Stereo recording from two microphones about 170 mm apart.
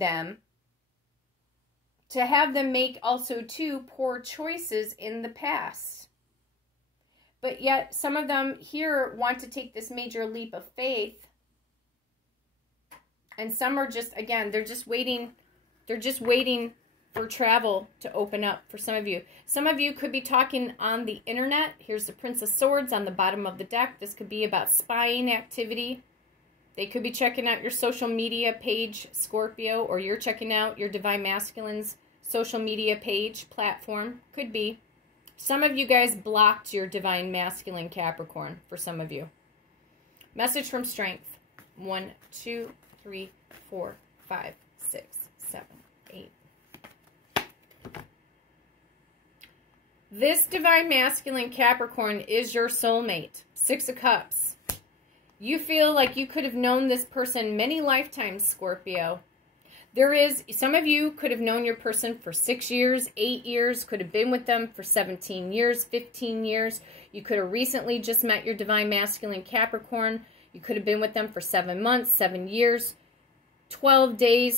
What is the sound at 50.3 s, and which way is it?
A woman's voice, 50° right (ahead or behind).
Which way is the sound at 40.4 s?
45° right (ahead or behind).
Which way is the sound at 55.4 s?
40° right (ahead or behind).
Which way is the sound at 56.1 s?
35° right (ahead or behind).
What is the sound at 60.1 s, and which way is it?
A woman's voice, 45° right (ahead or behind).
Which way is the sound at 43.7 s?
45° right (ahead or behind).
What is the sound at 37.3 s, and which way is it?
A woman's voice, 45° right (ahead or behind).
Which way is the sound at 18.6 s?
45° right (ahead or behind).